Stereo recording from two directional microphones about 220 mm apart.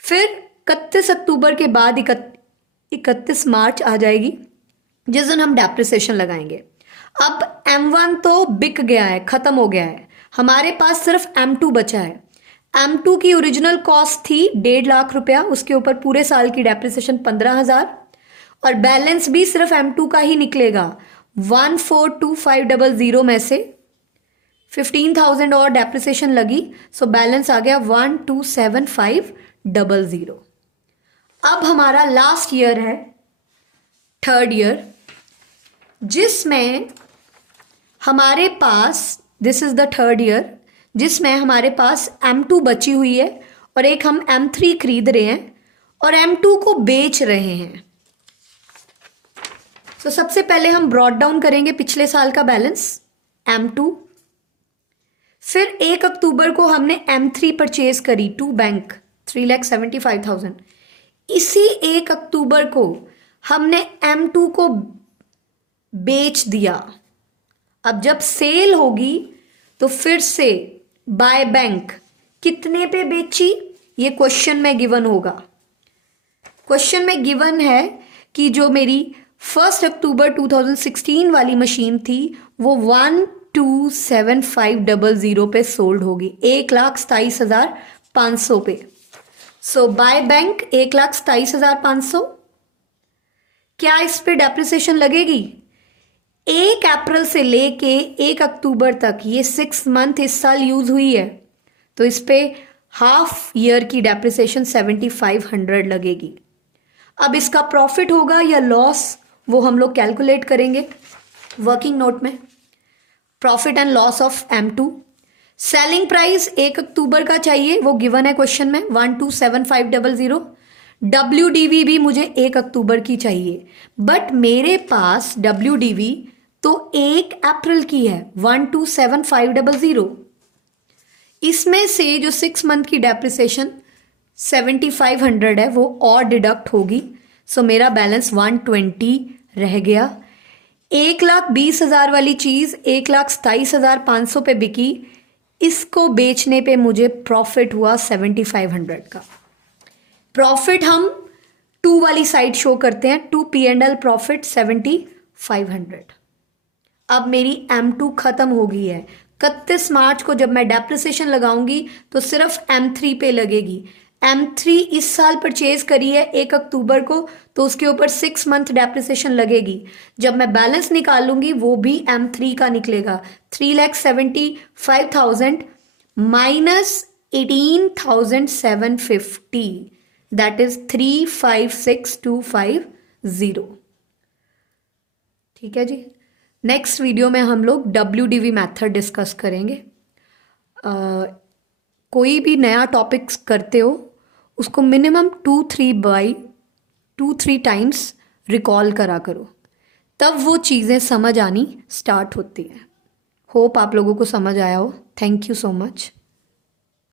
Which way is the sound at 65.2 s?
50° right (ahead or behind).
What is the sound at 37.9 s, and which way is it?
A woman's voice, 50° right (ahead or behind).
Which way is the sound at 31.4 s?
50° right (ahead or behind).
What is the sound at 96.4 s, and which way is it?
A woman's voice, 45° right (ahead or behind).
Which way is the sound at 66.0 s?
50° right (ahead or behind).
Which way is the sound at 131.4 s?
50° right (ahead or behind).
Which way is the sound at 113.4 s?
50° right (ahead or behind).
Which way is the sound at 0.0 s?
50° right (ahead or behind).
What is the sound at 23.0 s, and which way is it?
A woman's voice, 50° right (ahead or behind).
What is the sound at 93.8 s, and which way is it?
A woman's voice, 50° right (ahead or behind).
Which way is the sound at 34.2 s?
50° right (ahead or behind).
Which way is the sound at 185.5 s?
50° right (ahead or behind).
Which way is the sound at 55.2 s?
50° right (ahead or behind).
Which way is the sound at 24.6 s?
50° right (ahead or behind).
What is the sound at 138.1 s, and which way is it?
A woman's voice, 50° right (ahead or behind).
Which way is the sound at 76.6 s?
50° right (ahead or behind).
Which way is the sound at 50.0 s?
50° right (ahead or behind).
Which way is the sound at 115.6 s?
50° right (ahead or behind).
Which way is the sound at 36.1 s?
50° right (ahead or behind).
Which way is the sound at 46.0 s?
50° right (ahead or behind).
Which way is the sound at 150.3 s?
50° right (ahead or behind).